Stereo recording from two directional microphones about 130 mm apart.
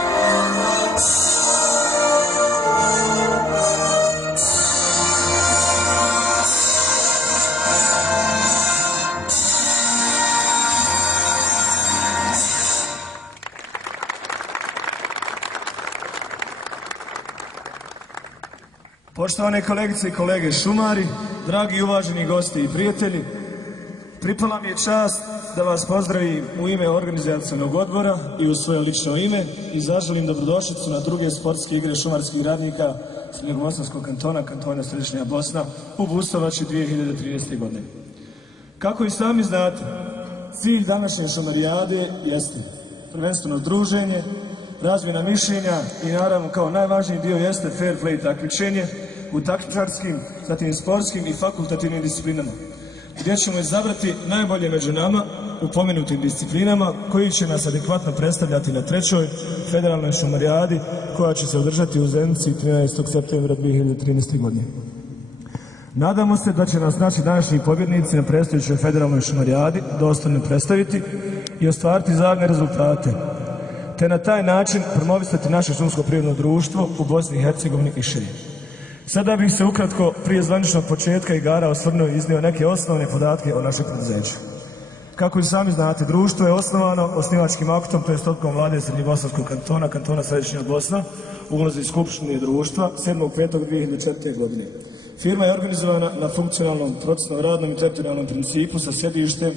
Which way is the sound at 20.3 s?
Centre (ahead or behind).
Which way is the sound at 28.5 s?
60° left (ahead or behind).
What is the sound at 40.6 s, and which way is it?
A man's voice, 20° right (ahead or behind).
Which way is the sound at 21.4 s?
25° left (ahead or behind).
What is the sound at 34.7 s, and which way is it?
A man's voice, 20° left (ahead or behind).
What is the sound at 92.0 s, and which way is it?
A man's voice, 25° right (ahead or behind).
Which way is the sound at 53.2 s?
25° left (ahead or behind).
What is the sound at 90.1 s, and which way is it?
A man's voice, centre (ahead or behind).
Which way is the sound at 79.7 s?
10° left (ahead or behind).